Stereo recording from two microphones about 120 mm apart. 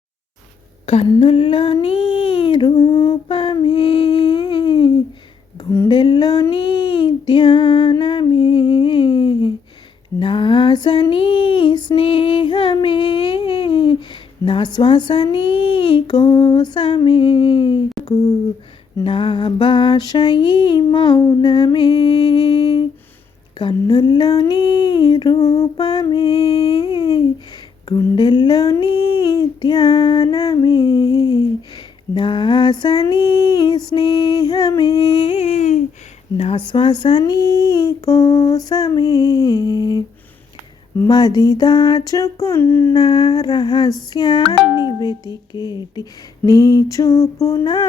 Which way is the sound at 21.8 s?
50° left (ahead or behind).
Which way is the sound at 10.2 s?
45° left (ahead or behind).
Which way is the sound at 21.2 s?
30° left (ahead or behind).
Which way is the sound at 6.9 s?
45° left (ahead or behind).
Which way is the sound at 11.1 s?
50° left (ahead or behind).